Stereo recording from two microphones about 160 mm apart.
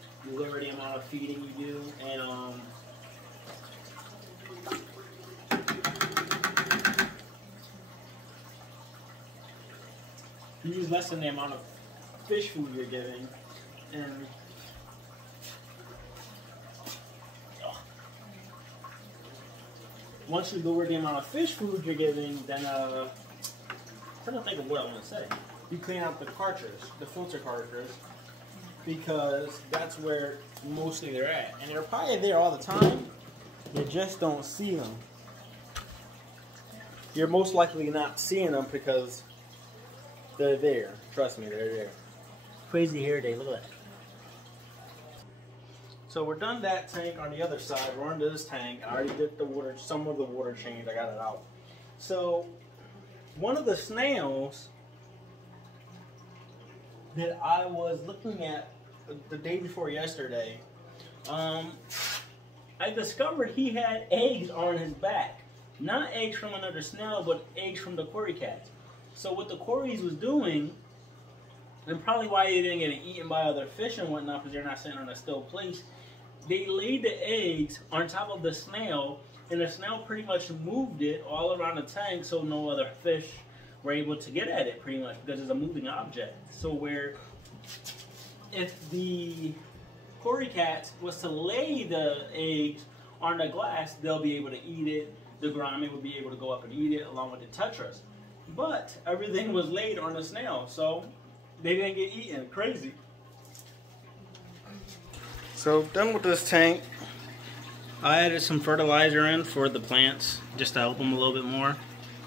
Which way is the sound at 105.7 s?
5° right (ahead or behind).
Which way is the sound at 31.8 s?
35° right (ahead or behind).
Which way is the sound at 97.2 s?
10° left (ahead or behind).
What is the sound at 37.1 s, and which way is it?
Speech, 5° right (ahead or behind).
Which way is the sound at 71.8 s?
10° left (ahead or behind).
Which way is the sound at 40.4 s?
10° right (ahead or behind).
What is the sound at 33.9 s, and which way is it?
Speech, 15° right (ahead or behind).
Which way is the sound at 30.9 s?
45° right (ahead or behind).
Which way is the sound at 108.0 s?
5° right (ahead or behind).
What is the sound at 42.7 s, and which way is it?
Speech, 10° right (ahead or behind).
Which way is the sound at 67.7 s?
5° left (ahead or behind).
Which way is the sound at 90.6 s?
15° left (ahead or behind).